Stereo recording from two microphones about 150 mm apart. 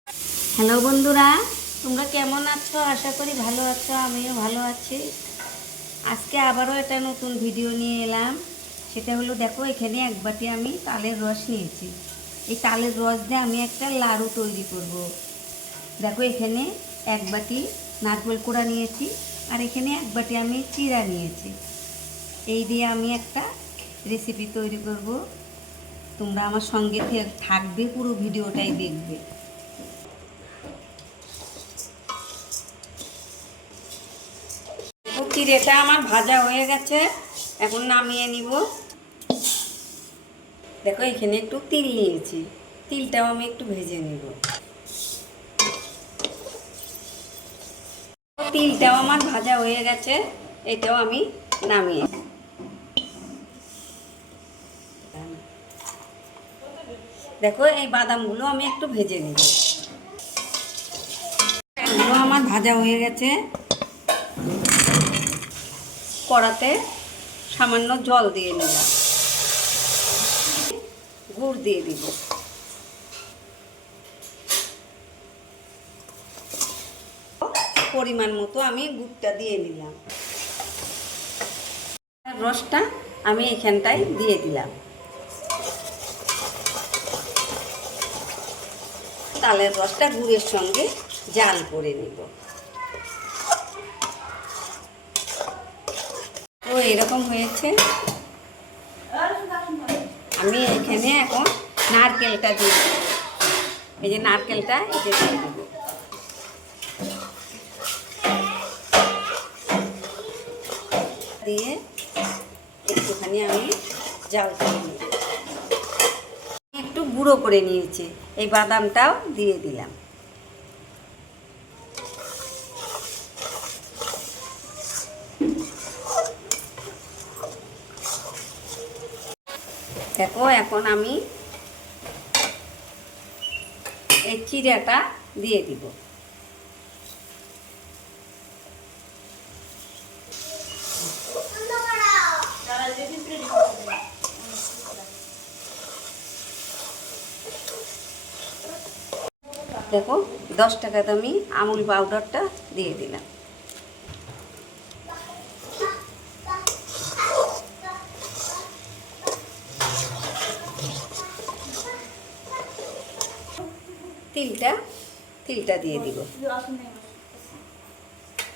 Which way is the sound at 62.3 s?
65° left (ahead or behind).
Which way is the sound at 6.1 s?
40° left (ahead or behind).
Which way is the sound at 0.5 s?
25° left (ahead or behind).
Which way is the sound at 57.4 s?
35° left (ahead or behind).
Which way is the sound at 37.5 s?
40° left (ahead or behind).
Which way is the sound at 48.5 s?
50° left (ahead or behind).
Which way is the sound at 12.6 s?
40° left (ahead or behind).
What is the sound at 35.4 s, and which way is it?
Speech, 55° left (ahead or behind).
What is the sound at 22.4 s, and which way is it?
A woman's voice, 40° left (ahead or behind).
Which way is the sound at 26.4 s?
40° left (ahead or behind).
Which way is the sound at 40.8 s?
35° left (ahead or behind).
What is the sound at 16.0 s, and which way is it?
Speech, 30° left (ahead or behind).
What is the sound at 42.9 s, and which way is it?
A woman's voice, 30° left (ahead or behind).